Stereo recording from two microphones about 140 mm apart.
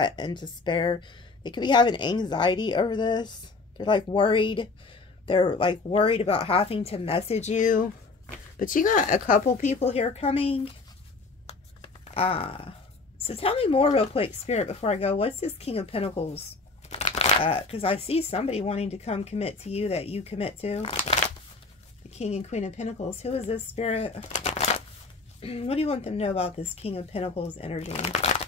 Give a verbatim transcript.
and despair. They could be having anxiety over this. They're like worried. They're like worried about having to message you. But you got a couple people here coming. Uh, so tell me more real quick, Spirit, before I go. What's this King of Pentacles? Because uh, I see somebody wanting to come commit to you that you commit to. The King and Queen of Pentacles. Who is this, Spirit? What do you want them to know about this King of Pentacles energy?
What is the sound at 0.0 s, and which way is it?
A woman's voice, 30° left (ahead or behind).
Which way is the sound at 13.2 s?
45° left (ahead or behind).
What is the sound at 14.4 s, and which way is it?
Speech, 50° left (ahead or behind).